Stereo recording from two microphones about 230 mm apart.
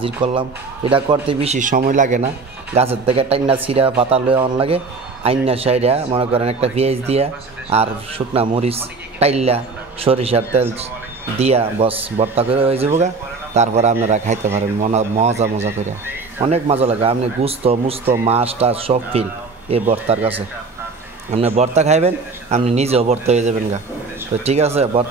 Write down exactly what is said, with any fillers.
হাজির করলাম। এটা করতে বেশি সময় লাগে না, গাছের থেকে টাইনা সিরা পাতা লয়ে অন লাগে, আইনা সাইডা মনে করেন একটা পেঁয়াজ দিয়া আর শুকনা মরিচ টাইল্লা সরিষার তেল দিয়া বস ভর্তা করে হয়ে যাবো গা। তারপরে আপনারা খাইতে পারেন মজা মজা করে, অনেক মজা লাগে। আপনি গুস্ত মুস্ত মাছ টাছ সব ফিল এই ভর্তার কাছে। আপনি ভর্তা খাইবেন, আপনি নিজেও ভর্তা হয়ে যাবেন গা। তো ঠিক আছে।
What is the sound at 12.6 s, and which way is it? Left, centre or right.
A man's voice, right.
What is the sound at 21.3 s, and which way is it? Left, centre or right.
A man's voice, right.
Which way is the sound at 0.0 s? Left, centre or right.
Right.